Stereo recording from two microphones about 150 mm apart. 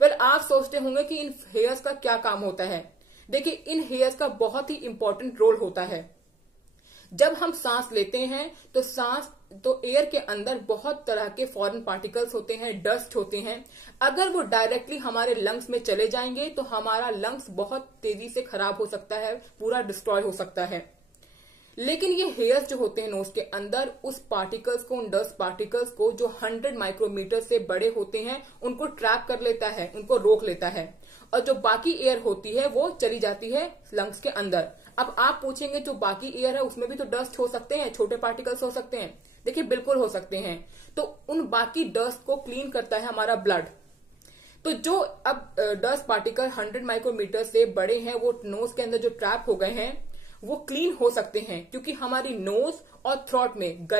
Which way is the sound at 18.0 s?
20° left (ahead or behind).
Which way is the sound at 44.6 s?
20° left (ahead or behind).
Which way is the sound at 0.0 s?
20° left (ahead or behind).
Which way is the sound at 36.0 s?
20° left (ahead or behind).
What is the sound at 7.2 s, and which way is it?
Speech, 20° left (ahead or behind).